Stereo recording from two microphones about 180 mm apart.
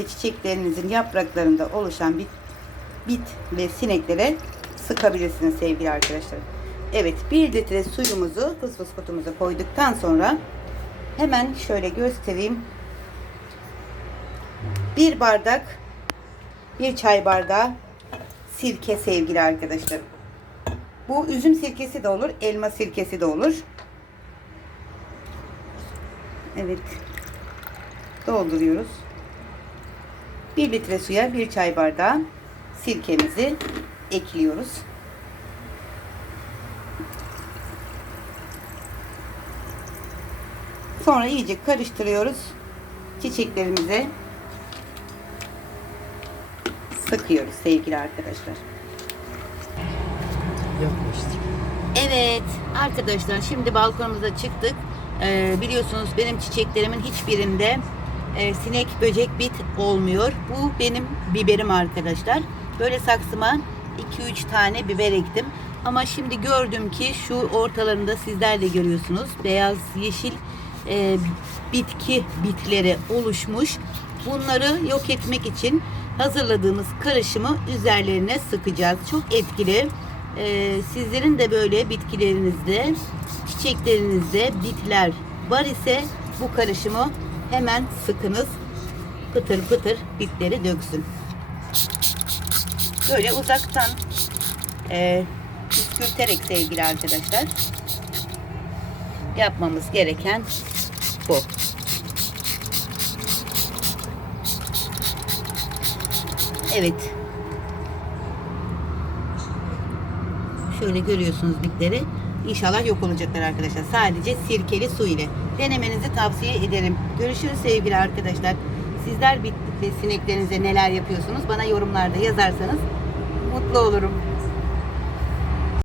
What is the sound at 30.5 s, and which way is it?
A woman's voice, centre (ahead or behind).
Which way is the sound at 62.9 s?
Centre (ahead or behind).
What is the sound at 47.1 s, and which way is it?
Speech, centre (ahead or behind).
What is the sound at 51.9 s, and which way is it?
Speech, 5° left (ahead or behind).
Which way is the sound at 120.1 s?
Centre (ahead or behind).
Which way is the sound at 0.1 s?
Centre (ahead or behind).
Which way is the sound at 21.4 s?
5° left (ahead or behind).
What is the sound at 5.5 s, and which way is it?
Speech, centre (ahead or behind).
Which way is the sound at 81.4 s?
Centre (ahead or behind).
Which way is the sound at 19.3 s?
15° left (ahead or behind).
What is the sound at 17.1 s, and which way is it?
Speech, 5° left (ahead or behind).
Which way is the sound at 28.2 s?
Centre (ahead or behind).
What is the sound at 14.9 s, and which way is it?
Speech, centre (ahead or behind).